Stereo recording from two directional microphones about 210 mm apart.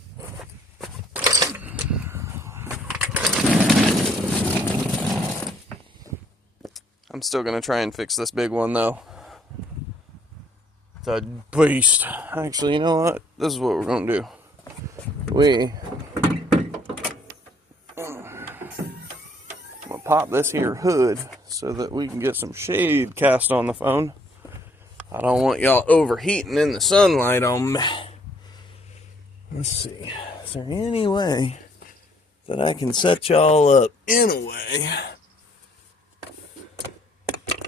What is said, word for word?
I'm still going to try and fix this big one, though. It's a beast. Actually, you know what? This is what we're going to do. We... I'm going to pop this here hood so that we can get some shade cast on the phone. I don't want y'all overheating in the sunlight on me. Let's see. Is there any way that I can set y'all up in a way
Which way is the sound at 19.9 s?
15° right (ahead or behind).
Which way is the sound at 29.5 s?
30° left (ahead or behind).